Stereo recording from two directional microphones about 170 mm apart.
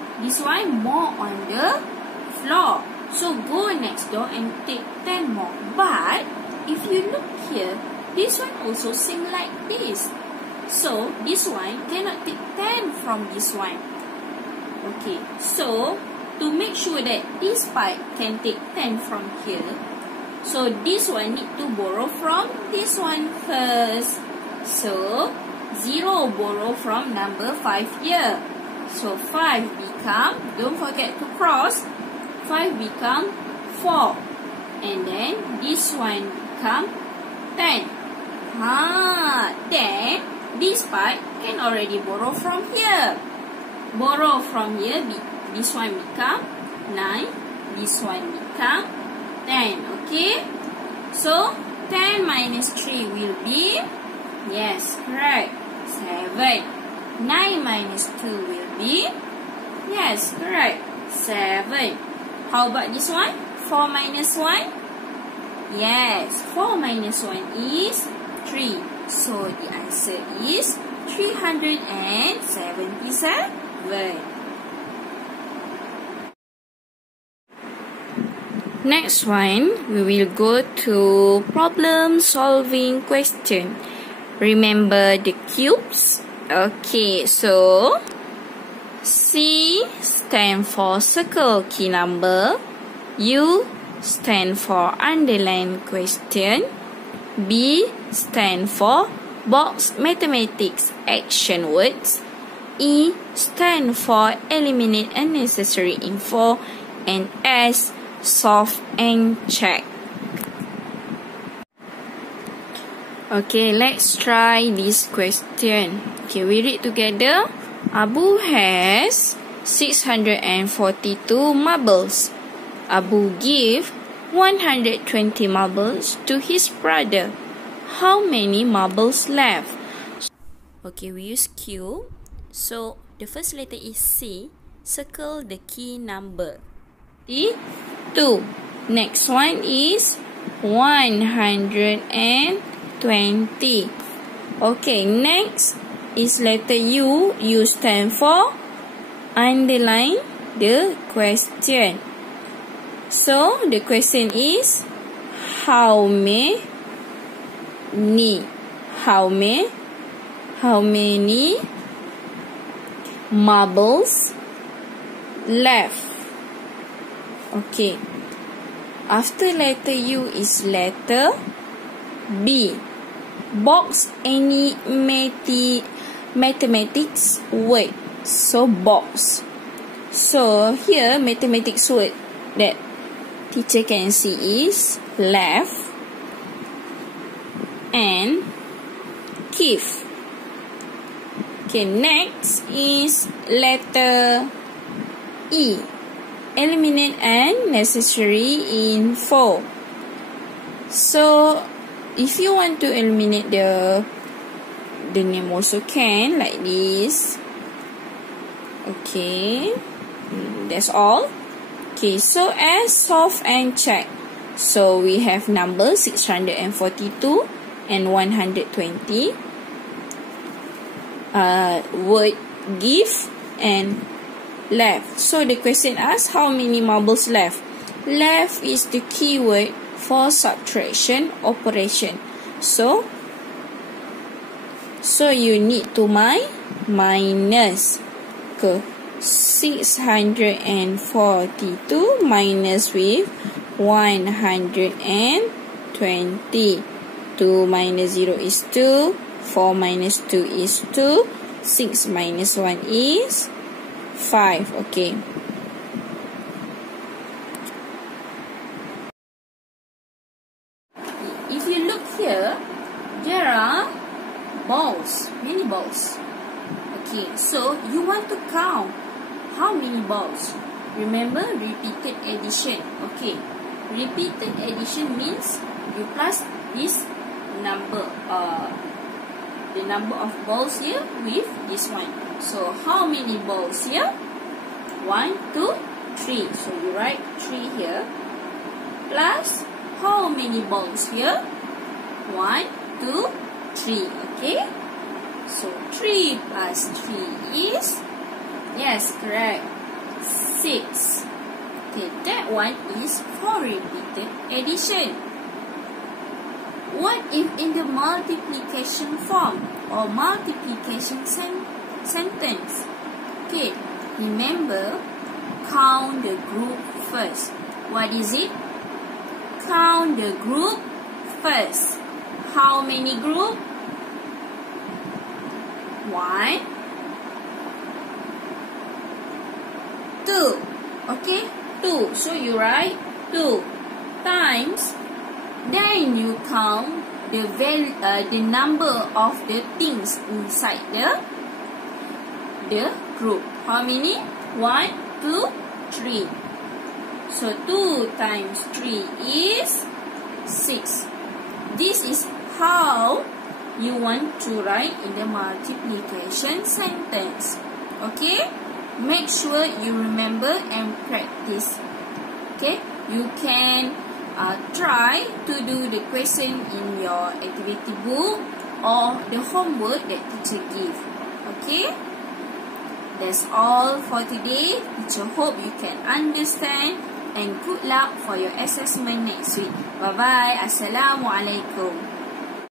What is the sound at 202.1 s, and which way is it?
Speech, 20° left (ahead or behind).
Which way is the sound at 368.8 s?
15° right (ahead or behind).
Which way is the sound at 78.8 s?
Centre (ahead or behind).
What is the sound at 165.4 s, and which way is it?
A woman's voice, 10° left (ahead or behind).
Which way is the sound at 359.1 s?
15° right (ahead or behind).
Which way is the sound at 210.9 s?
35° left (ahead or behind).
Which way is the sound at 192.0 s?
15° left (ahead or behind).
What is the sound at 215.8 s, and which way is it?
A woman's voice, 15° left (ahead or behind).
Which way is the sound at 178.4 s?
15° left (ahead or behind).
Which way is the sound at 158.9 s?
10° left (ahead or behind).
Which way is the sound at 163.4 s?
10° left (ahead or behind).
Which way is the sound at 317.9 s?
15° right (ahead or behind).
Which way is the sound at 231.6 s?
40° left (ahead or behind).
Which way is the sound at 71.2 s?
15° right (ahead or behind).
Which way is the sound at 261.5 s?
15° right (ahead or behind).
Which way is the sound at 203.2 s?
15° left (ahead or behind).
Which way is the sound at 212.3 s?
40° left (ahead or behind).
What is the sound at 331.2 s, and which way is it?
A woman's voice, 15° right (ahead or behind).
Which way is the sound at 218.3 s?
10° left (ahead or behind).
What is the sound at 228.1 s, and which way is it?
A woman's voice, 40° left (ahead or behind).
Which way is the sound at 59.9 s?
10° right (ahead or behind).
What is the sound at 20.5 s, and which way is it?
A woman's voice, 10° right (ahead or behind).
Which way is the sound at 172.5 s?
15° left (ahead or behind).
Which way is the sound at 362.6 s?
15° right (ahead or behind).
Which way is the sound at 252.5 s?
40° left (ahead or behind).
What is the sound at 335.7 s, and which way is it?
A woman's voice, 15° right (ahead or behind).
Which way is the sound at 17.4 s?
15° right (ahead or behind).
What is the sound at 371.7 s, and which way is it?
A woman's voice, 15° right (ahead or behind).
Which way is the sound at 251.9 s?
15° left (ahead or behind).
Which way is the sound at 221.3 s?
40° left (ahead or behind).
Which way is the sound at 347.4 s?
10° right (ahead or behind).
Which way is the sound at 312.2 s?
15° right (ahead or behind).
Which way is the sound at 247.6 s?
40° left (ahead or behind).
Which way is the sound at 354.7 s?
15° right (ahead or behind).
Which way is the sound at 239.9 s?
40° left (ahead or behind).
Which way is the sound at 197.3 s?
15° left (ahead or behind).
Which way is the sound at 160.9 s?
10° left (ahead or behind).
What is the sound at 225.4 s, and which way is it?
A woman's voice, 40° left (ahead or behind).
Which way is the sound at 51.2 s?
10° right (ahead or behind).